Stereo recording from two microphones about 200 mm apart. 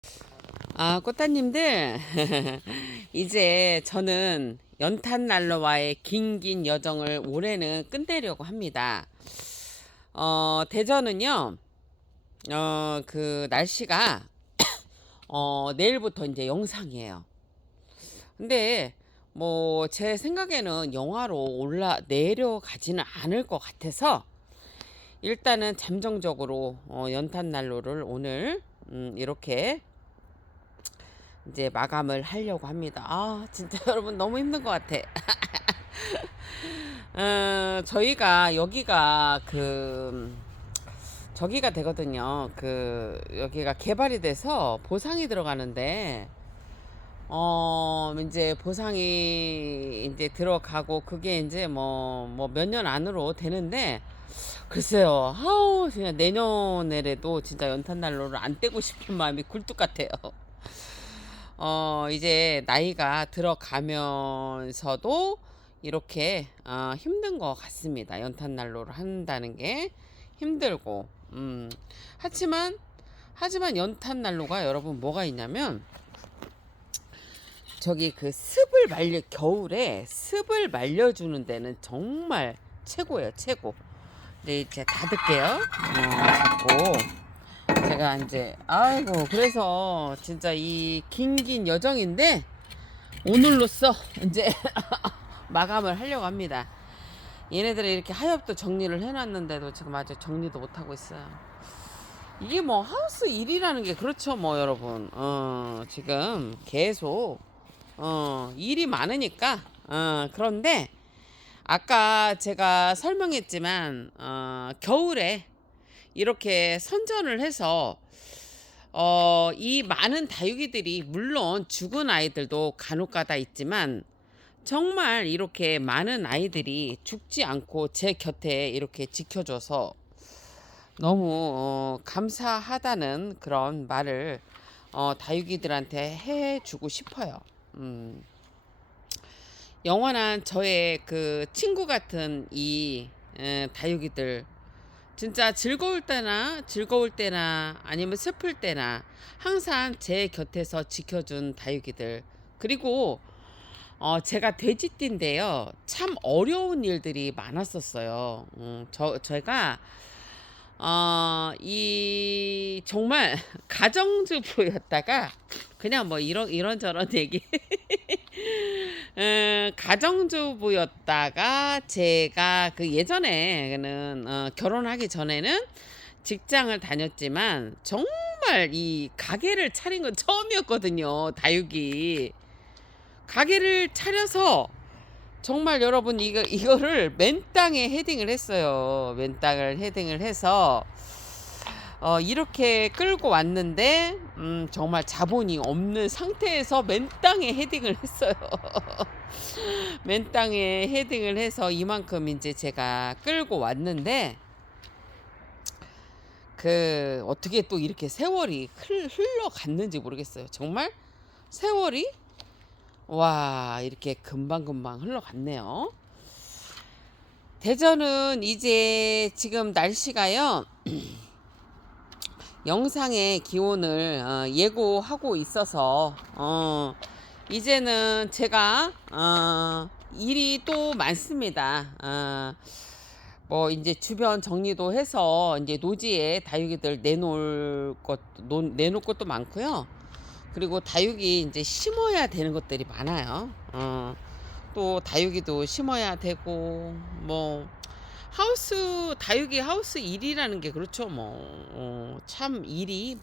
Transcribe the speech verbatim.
아, 꽃다님들, 이제 저는 연탄난로와의 긴긴 여정을 올해는 끝내려고 합니다. 어, 대전은요, 어, 그 날씨가, 어, 내일부터 이제 영상이에요. 근데, 뭐, 제 생각에는 영하로 올라, 내려가지는 않을 것 같아서, 일단은 잠정적으로, 어, 연탄난로를 오늘, 음, 이렇게, 이제 마감을 하려고 합니다. 아, 진짜 여러분 너무 힘든 것 같아. 어, 저희가 여기가 그 저기가 되거든요. 그 여기가 개발이 돼서 보상이 들어가는데 어 이제 보상이 이제 들어가고 그게 이제 뭐 뭐 몇 년 안으로 되는데 글쎄요. 아우 그냥 내년에라도 진짜 연탄난로를 안 떼고 싶은 마음이 굴뚝 같아요. 어, 이제 나이가 들어가면서도 이렇게 어, 힘든 것 같습니다. 연탄난로를 한다는 게 힘들고, 음, 하지만, 하지만 연탄난로가 여러분 뭐가 있냐면, 저기 그 습을 말려, 겨울에 습을 말려주는 데는 정말 최고예요, 최고. 네, 이제 닫을게요. 어, 잡고. 제가 이제 아이고 그래서 진짜 이 긴긴 여정인데 오늘로써 이제 마감을 하려고 합니다. 얘네들이 이렇게 하엽도 정리를 해놨는데도 지금 아직 정리도 못하고 있어요. 이게 뭐 하우스 일이라는 게 그렇죠 뭐 여러분. 어 지금 계속 어 일이 많으니까 어 그런데 아까 제가 설명했지만 어 겨울에 이렇게 선전을 해서 어, 이 많은 다육이들이 물론 죽은 아이들도 간혹가다 있지만 정말 이렇게 많은 아이들이 죽지 않고 제 곁에 이렇게 지켜줘서 너무 어, 감사하다는 그런 말을 어, 다육이들한테 해주고 싶어요. 음. 영원한 저의 그 친구 같은 이 에, 다육이들 진짜 즐거울 때나 즐거울 때나 아니면 슬플 때나 항상 제 곁에서 지켜준 다육이들 그리고 어 제가 돼지띠인데요 참 어려운 일들이 많았었어요. 음, 저 제가 어 이 정말 가정주부였다가 그냥 뭐 이런 이런저런 얘기 음, 가정주부였다가 제가 그 예전에는 어, 결혼하기 전에는 직장을 다녔지만 정말 이 가게를 차린 건 처음이었거든요. 다육이 가게를 차려서 정말 여러분 이거 이거를 맨땅에 헤딩을 했어요. 맨땅을 헤딩을 해서 어, 이렇게 끌고 왔는데 음, 정말 자본이 없는 상태에서 맨땅에 헤딩을 했어요. 맨땅에 헤딩을 해서 이만큼 이제 제가 끌고 왔는데 그 어떻게 또 이렇게 세월이 흘, 흘러갔는지 모르겠어요. 정말 세월이 와 이렇게 금방금방 흘러갔네요. 대전은 이제 지금 날씨가요. 영상의 기온을 어, 예고하고 있어서 어, 이제는 제가 어, 일이 또 많습니다. 어, 뭐 이제 주변 정리도 해서 이제 노지에 다육이들 내놓을 것 노, 내놓을 것도 많고요. 그리고 다육이 이제 심어야 되는 것들이 많아요. 어, 또 다육이도 심어야 되고 뭐. 하우스 다육이 하우스 일이라는 게 그렇죠 뭐 어, 참 일이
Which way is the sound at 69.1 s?
5° left (ahead or behind).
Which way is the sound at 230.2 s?
5° left (ahead or behind).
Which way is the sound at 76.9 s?
25° right (ahead or behind).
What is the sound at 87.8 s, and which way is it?
Speech, 10° right (ahead or behind).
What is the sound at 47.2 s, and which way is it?
Speech, 10° left (ahead or behind).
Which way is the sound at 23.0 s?
5° left (ahead or behind).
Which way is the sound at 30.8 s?
10° left (ahead or behind).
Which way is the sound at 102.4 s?
10° right (ahead or behind).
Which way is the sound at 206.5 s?
Centre (ahead or behind).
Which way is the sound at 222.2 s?
5° right (ahead or behind).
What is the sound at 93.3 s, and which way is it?
Speech, 25° right (ahead or behind).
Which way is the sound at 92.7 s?
45° right (ahead or behind).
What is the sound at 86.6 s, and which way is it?
Speech, 35° right (ahead or behind).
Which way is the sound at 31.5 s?
10° left (ahead or behind).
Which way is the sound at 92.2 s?
20° right (ahead or behind).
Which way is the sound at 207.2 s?
Centre (ahead or behind).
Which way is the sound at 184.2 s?
5° left (ahead or behind).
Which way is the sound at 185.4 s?
5° left (ahead or behind).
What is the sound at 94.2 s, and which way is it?
Speech, 10° right (ahead or behind).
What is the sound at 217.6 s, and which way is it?
Speech, centre (ahead or behind).